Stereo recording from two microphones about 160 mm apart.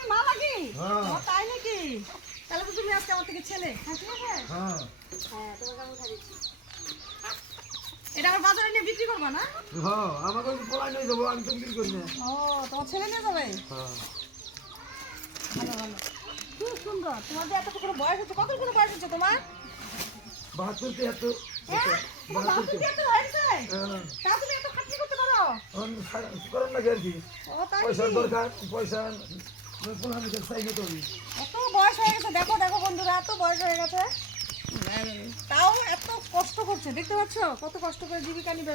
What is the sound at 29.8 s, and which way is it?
Speech, 25° left (ahead or behind).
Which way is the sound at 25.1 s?
40° left (ahead or behind).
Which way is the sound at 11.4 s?
60° left (ahead or behind).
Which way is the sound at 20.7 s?
15° left (ahead or behind).